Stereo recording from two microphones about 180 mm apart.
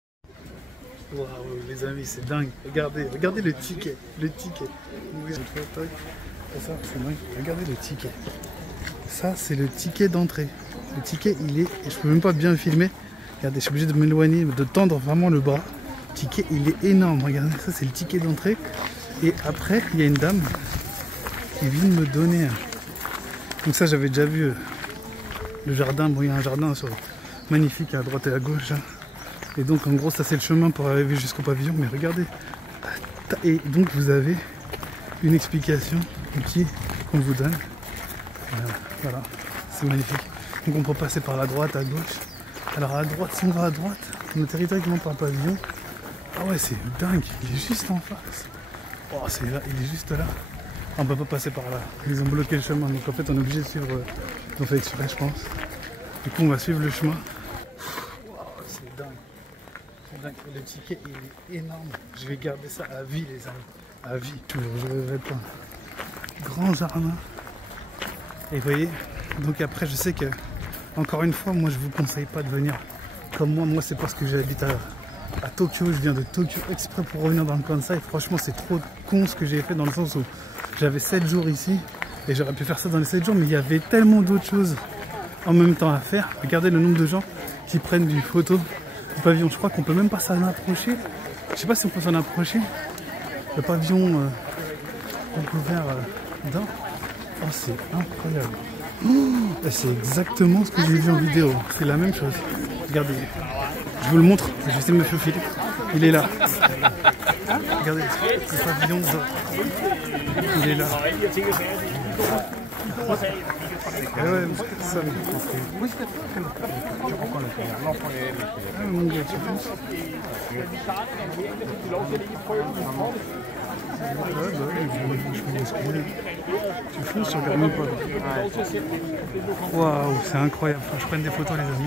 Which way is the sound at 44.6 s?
20° right (ahead or behind).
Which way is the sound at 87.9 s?
5° right (ahead or behind).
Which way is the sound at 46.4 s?
5° right (ahead or behind).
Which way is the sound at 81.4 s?
20° right (ahead or behind).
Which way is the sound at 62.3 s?
Centre (ahead or behind).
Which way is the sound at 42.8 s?
Centre (ahead or behind).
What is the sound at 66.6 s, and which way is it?
Speech, 15° right (ahead or behind).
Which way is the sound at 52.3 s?
15° right (ahead or behind).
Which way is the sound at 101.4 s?
10° right (ahead or behind).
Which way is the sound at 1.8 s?
Centre (ahead or behind).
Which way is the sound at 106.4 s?
25° right (ahead or behind).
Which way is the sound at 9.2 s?
Centre (ahead or behind).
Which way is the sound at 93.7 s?
20° right (ahead or behind).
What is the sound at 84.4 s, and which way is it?
Speech, centre (ahead or behind).